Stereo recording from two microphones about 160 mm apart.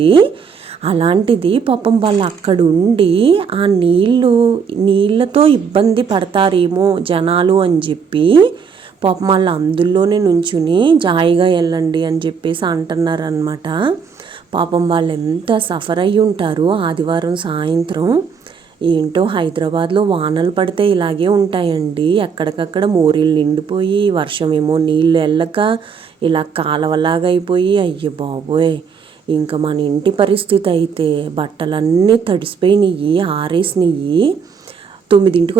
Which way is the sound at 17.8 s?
30° right (ahead or behind).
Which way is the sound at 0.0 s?
35° right (ahead or behind).